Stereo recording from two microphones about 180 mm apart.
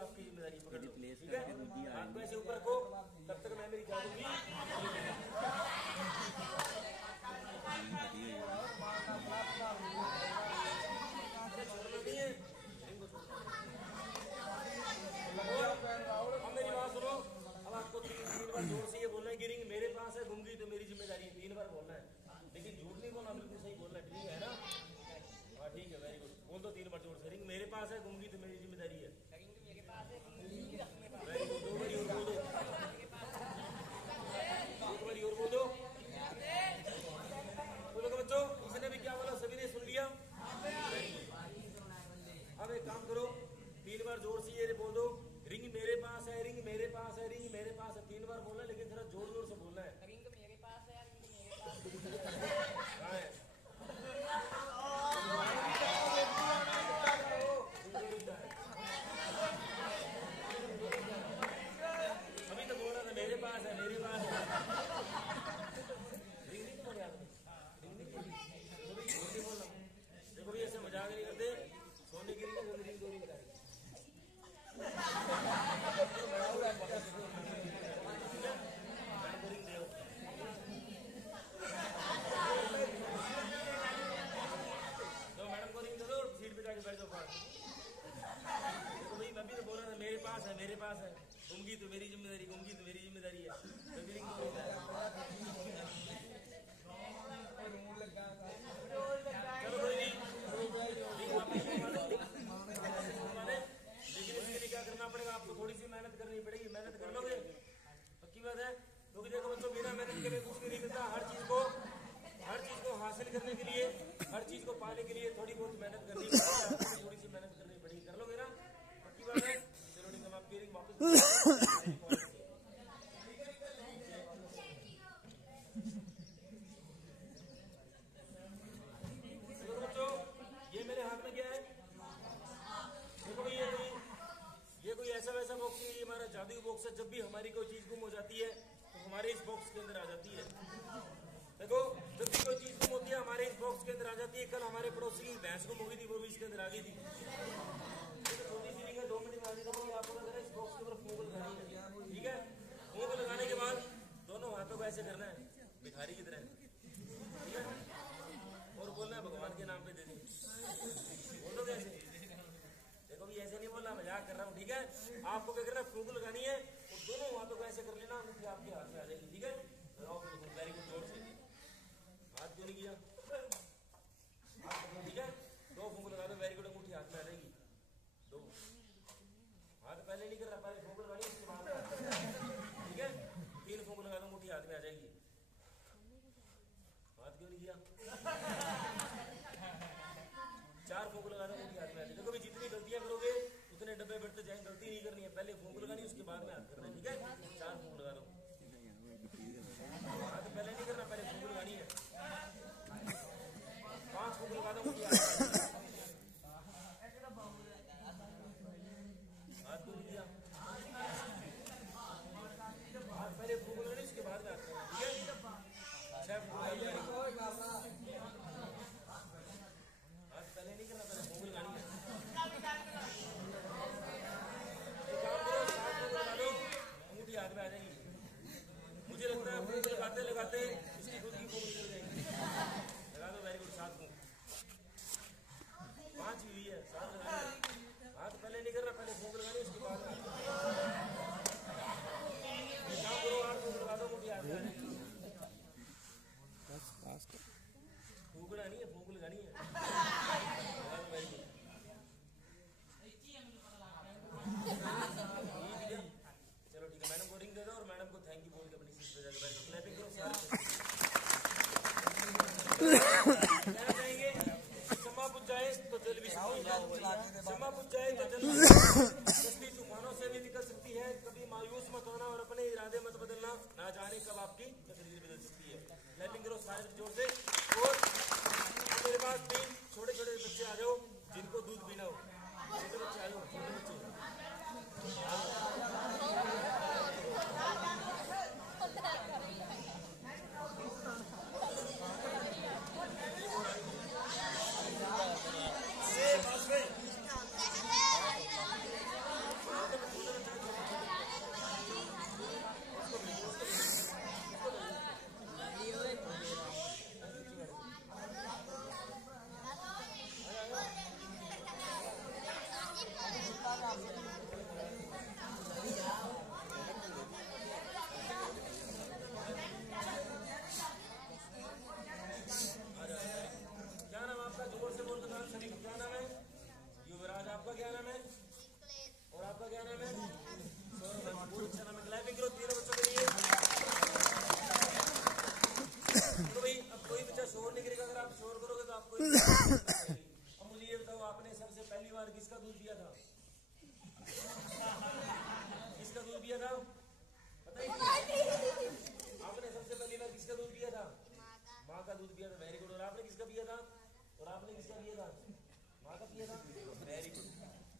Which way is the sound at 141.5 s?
Centre (ahead or behind).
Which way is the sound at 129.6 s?
Centre (ahead or behind).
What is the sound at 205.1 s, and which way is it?
Chuckle, 15° left (ahead or behind).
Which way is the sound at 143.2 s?
Centre (ahead or behind).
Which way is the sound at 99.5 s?
Centre (ahead or behind).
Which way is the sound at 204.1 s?
Centre (ahead or behind).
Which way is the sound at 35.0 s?
Centre (ahead or behind).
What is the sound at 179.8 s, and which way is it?
Arrow, centre (ahead or behind).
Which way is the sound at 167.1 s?
Centre (ahead or behind).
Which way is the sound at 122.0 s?
15° right (ahead or behind).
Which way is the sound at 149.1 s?
Centre (ahead or behind).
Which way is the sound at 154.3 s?
Centre (ahead or behind).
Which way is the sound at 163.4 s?
Centre (ahead or behind).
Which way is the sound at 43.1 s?
Centre (ahead or behind).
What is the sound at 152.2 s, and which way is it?
Speech, centre (ahead or behind).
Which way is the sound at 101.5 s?
65° right (ahead or behind).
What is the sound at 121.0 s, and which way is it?
Throat clearing, 15° right (ahead or behind).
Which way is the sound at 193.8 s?
Centre (ahead or behind).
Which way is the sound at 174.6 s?
Centre (ahead or behind).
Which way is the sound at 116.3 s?
15° right (ahead or behind).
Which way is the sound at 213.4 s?
Centre (ahead or behind).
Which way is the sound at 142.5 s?
Centre (ahead or behind).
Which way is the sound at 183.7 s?
Centre (ahead or behind).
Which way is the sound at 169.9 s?
Centre (ahead or behind).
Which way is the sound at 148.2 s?
Centre (ahead or behind).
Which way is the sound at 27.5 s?
Centre (ahead or behind).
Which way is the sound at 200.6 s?
Centre (ahead or behind).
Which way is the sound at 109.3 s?
Centre (ahead or behind).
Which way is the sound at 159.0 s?
Centre (ahead or behind).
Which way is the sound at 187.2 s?
Centre (ahead or behind).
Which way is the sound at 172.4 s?
Centre (ahead or behind).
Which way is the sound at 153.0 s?
Centre (ahead or behind).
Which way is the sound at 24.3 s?
Centre (ahead or behind).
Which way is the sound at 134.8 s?
5° left (ahead or behind).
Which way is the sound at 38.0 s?
Centre (ahead or behind).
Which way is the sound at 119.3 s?
Centre (ahead or behind).